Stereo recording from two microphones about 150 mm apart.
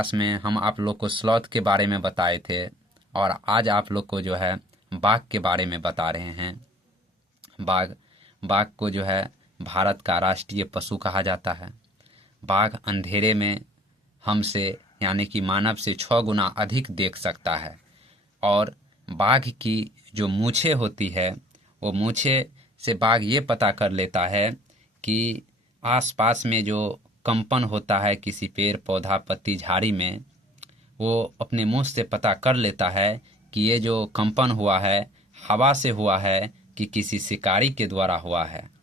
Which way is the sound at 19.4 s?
40° right (ahead or behind).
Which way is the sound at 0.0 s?
30° right (ahead or behind).